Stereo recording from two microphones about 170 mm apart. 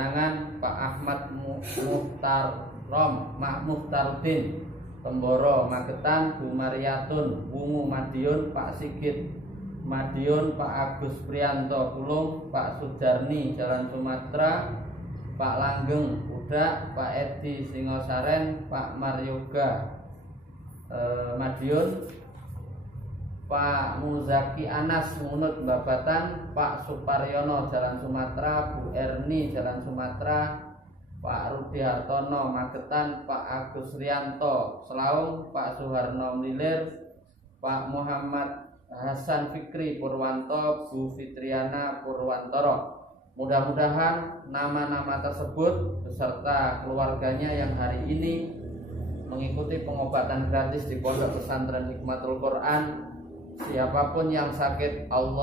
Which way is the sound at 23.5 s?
55° right (ahead or behind).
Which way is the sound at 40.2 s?
55° right (ahead or behind).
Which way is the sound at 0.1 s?
55° right (ahead or behind).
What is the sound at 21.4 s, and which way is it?
Speech, 60° right (ahead or behind).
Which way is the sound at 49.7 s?
55° right (ahead or behind).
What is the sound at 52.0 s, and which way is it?
A man's voice, 60° right (ahead or behind).